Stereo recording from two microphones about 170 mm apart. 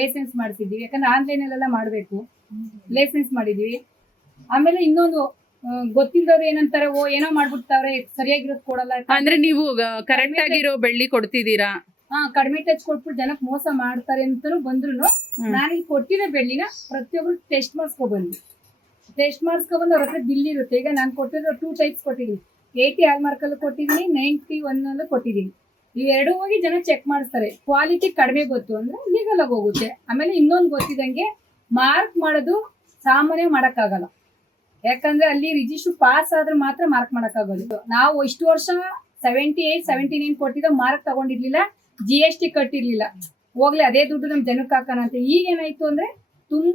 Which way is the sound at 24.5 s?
5° right (ahead or behind).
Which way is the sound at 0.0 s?
10° right (ahead or behind).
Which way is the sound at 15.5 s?
10° right (ahead or behind).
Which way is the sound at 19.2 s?
5° right (ahead or behind).